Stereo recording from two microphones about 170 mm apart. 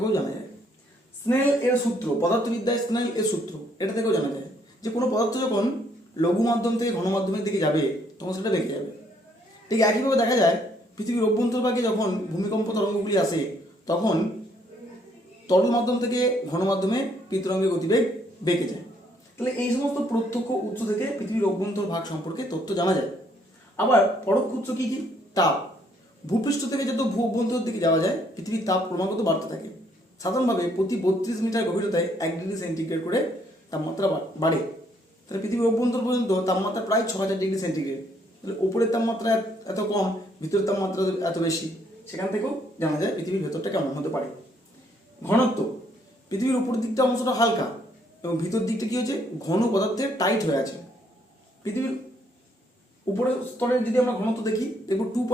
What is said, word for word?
জানা যায়। স্নেল এর সূত্র, পদার্থবিদ্যায় স্নেল এর সূত্র, এটা থেকেও জানা যায় যে কোনো পদার্থ যখন লঘু মাধ্যম থেকে ঘন মাধ্যমের দিকে যাবে তখন সেটা বেঁকে যাবে। ঠিক একইভাবে দেখা যায় পৃথিবীর অভ্যন্তরভাগে যখন ভূমিকম্প তরঙ্গগুলি আসে তখন তরল মাধ্যম থেকে ঘন মাধ্যমে তরঙ্গের গতিবেগ বেঁকে যায়। তাহলে এই সমস্ত প্রত্যক্ষ উৎস থেকে পৃথিবীর অভ্যন্তর ভাগ সম্পর্কে তথ্য জানা যায়। আবার পরোক্ষ উৎস কি কি? তাপ। ভূপৃষ্ঠ থেকে যত ভূ অভ্যন্তরের দিকে যাওয়া যায় পৃথিবীর তাপ ক্রমাগত বাড়তে থাকে। সাধারণভাবে প্রতি বত্রিশ মিটার গভীরতায় এক ডিগ্রি সেন্টিগ্রেড করে তাপমাত্রা বাড়ে। তাহলে পৃথিবীর অভ্যন্তর পর্যন্ত তাপমাত্রা প্রায় ছ হাজার ডিগ্রি সেন্টিগ্রেড। তাহলে উপরের তাপমাত্রা এত কম, ভিতরের তাপমাত্রা এত বেশি, সেখান থেকেও জানা যায় পৃথিবীর ভেতরটা কেমন হতে পারে। ঘনত্ব, পৃথিবীর উপর দিকটা অংশটা হালকা এবং ভিতর দিকটা কি হচ্ছে ঘন পদার্থে টাইট হয়ে আছে। পৃথিবীর উপরের স্তরের যদি আমরা ঘনত্ব দেখি দেখব টু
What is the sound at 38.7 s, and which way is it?
A man's voice, 20° left (ahead or behind).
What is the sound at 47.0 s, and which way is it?
A man's voice, 20° left (ahead or behind).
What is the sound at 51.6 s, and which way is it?
A man's voice, 15° left (ahead or behind).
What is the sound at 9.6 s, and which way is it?
A man's voice, 20° left (ahead or behind).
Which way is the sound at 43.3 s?
25° left (ahead or behind).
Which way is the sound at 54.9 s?
20° left (ahead or behind).